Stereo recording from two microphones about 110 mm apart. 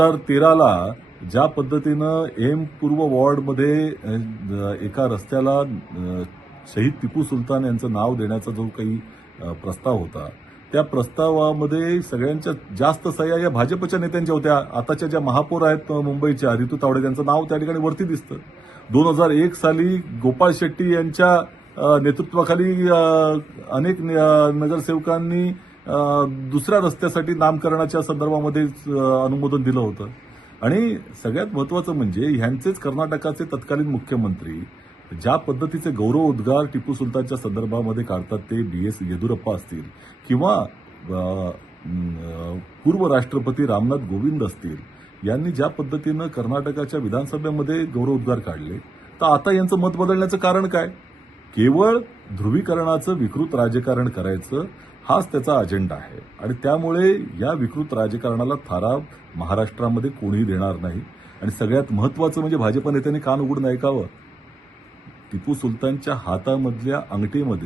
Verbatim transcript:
हजार तेराला ज्या पद्धतीनं एम पूर्व वॉर्डमध्ये एका रस्त्याला शहीद टिपू सुलतान यांचं नाव देण्याचा जो काही प्रस्ताव होता, त्या प्रस्तावामध्ये सगळ्यांच्या जास्त सह्या या भाजपच्या नेत्यांच्या होत्या. आताच्या ज्या महापौर आहेत मुंबईच्या रितू तावडे, त्यांचं नाव त्या ठिकाणी वरती दिसतं. दोन हजार एक साली गोपाळ शेट्टी यांच्या नेतृत्वाखाली अनेक नगरसेवकांनी दुसऱ्या रस्त्यासाठी नामकरणाच्या संदर्भामध्ये अनुमोदन दिलं होतं. आणि सगळ्यात महत्वाचं म्हणजे ह्यांचेच कर्नाटकाचे तत्कालीन मुख्यमंत्री ज्या पद्धतीचे गौरव उद्गार टिपू सुलतानच्या संदर्भामध्ये काढतात, ते बी एस येदुरप्पा असतील किंवा पूर्व राष्ट्रपती रामनाथ कोविंद असतील, यांनी ज्या पद्धतीनं कर्नाटकाच्या विधानसभेमध्ये गौरव उद्गार काढले, तर आता यांचं मत बदलण्याचं कारण काय? केवळ ध्रुवीकरणाचं विकृत राजकारण करायचं हाच त्याचा अजेंडा आहे. आणि त्यामुळे या विकृत राजकारणाला थारा महाराष्ट्रामध्ये कोणीही देणार नाही. आणि सगळ्यात महत्वाचं म्हणजे भाजप नेत्यांनी कान उघडून ऐकावं. टिपू सुलतानच्या हातामधल्या अंगठीमध्ये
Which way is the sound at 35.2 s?
15° left (ahead or behind).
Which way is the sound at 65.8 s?
15° left (ahead or behind).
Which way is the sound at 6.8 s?
25° left (ahead or behind).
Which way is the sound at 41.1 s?
15° left (ahead or behind).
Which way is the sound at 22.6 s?
15° left (ahead or behind).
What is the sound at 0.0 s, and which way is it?
A man's voice, 15° left (ahead or behind).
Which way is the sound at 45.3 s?
15° left (ahead or behind).